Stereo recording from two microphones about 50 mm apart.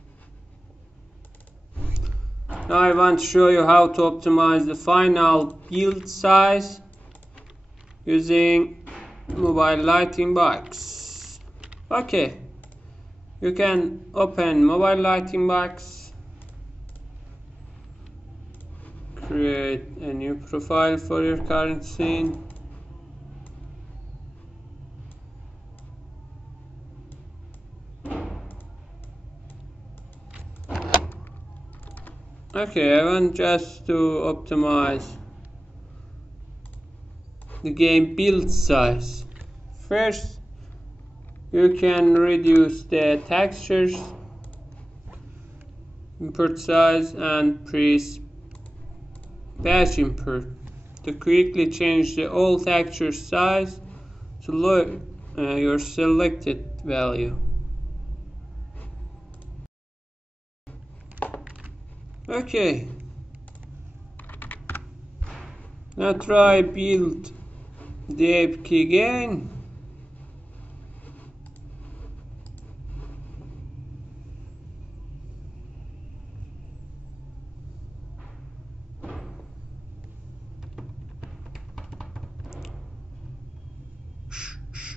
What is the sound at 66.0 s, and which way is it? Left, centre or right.
Speech, centre.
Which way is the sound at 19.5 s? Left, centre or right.
Centre.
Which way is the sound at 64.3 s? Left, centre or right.
Left.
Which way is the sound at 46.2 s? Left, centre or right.
Centre.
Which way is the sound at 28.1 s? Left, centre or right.
Centre.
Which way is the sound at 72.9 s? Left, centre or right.
Left.